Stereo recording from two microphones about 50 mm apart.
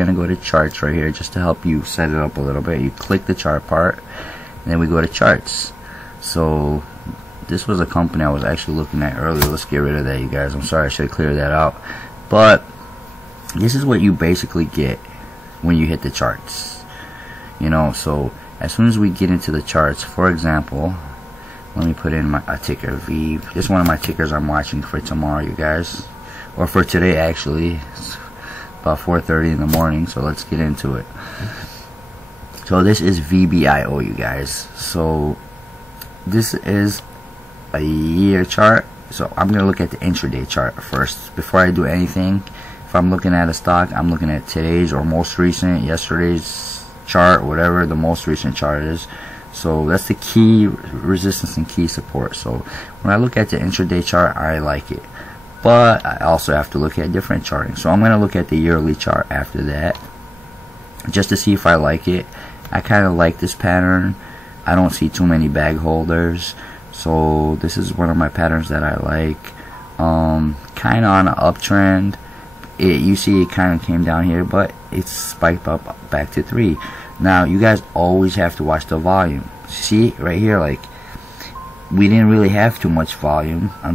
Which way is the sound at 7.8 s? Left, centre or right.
Right.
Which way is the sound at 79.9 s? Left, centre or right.
Right.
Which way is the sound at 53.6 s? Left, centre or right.
Centre.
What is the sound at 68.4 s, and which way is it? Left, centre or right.
Speech, centre.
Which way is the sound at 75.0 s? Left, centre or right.
Centre.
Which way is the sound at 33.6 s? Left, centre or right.
Centre.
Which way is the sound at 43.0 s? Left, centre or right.
Right.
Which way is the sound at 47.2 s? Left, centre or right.
Centre.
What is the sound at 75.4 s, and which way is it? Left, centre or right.
Speech, centre.